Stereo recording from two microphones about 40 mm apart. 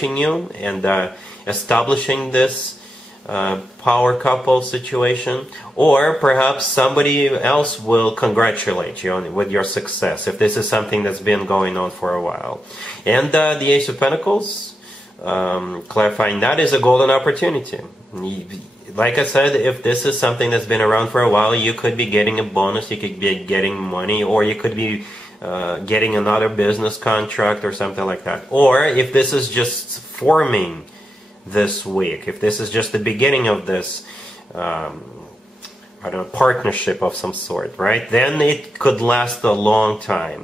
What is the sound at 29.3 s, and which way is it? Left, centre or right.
A man's voice, left.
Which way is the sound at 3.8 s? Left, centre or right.
Left.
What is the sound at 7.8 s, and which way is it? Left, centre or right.
Speech, left.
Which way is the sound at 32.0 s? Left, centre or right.
Left.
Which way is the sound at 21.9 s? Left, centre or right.
Left.